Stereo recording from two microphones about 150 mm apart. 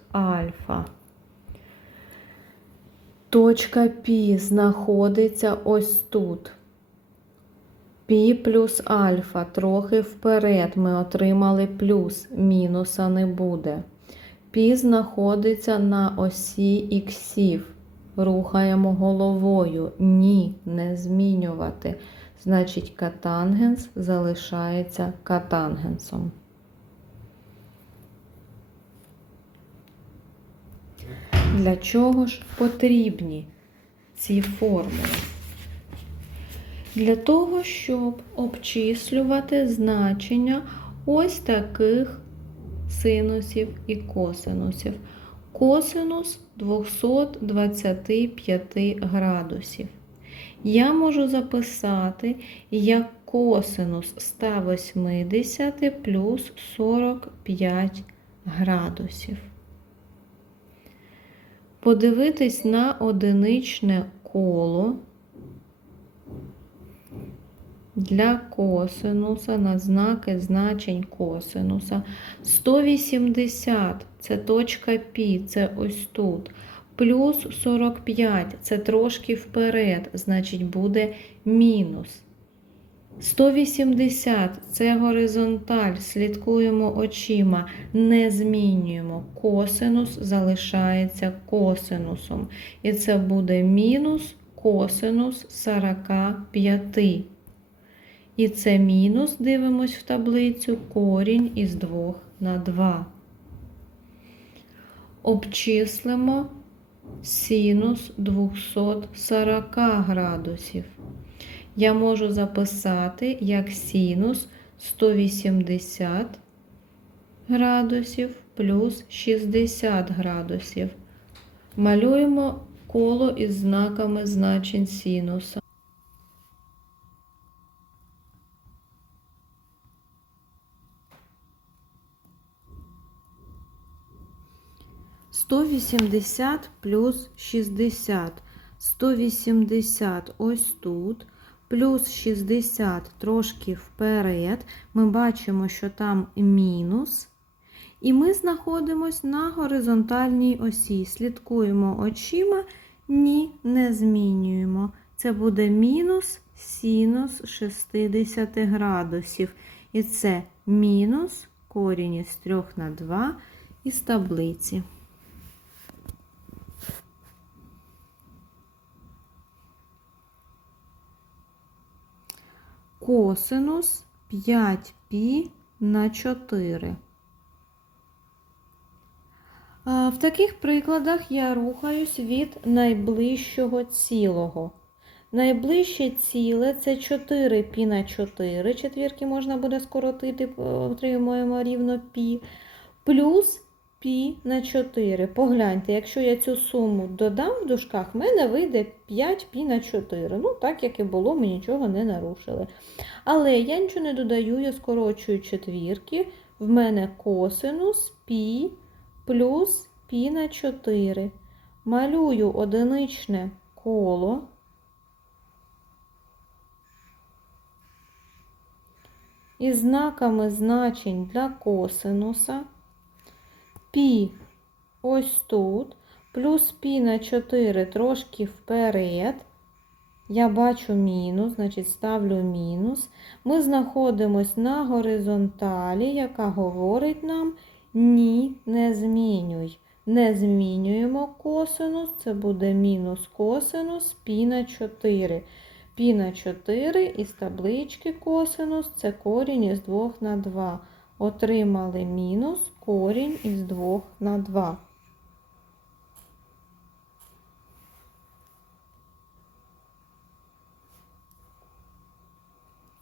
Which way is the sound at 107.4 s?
60° right (ahead or behind).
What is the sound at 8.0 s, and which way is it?
Speech, 25° right (ahead or behind).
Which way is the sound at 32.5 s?
35° right (ahead or behind).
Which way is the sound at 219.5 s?
35° right (ahead or behind).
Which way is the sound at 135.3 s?
25° right (ahead or behind).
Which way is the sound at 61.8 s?
55° right (ahead or behind).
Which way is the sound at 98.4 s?
55° right (ahead or behind).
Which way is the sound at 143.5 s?
20° right (ahead or behind).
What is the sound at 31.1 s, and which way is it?
Speech, 25° right (ahead or behind).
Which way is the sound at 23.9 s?
30° right (ahead or behind).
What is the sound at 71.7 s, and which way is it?
A woman's voice, 55° right (ahead or behind).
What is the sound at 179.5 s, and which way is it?
A woman's voice, 25° right (ahead or behind).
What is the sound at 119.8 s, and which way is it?
Speech, 60° right (ahead or behind).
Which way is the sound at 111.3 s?
60° right (ahead or behind).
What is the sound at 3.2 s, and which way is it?
Speech, 20° right (ahead or behind).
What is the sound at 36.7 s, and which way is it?
Speech, 50° right (ahead or behind).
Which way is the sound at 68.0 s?
60° right (ahead or behind).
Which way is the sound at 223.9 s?
35° right (ahead or behind).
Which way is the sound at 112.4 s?
60° right (ahead or behind).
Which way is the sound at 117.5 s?
60° right (ahead or behind).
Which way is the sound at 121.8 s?
55° right (ahead or behind).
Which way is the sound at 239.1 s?
35° right (ahead or behind).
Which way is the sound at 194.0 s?
30° right (ahead or behind).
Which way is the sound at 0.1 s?
35° right (ahead or behind).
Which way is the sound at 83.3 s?
50° right (ahead or behind).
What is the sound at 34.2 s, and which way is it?
Speech, 55° right (ahead or behind).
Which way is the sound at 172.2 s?
25° right (ahead or behind).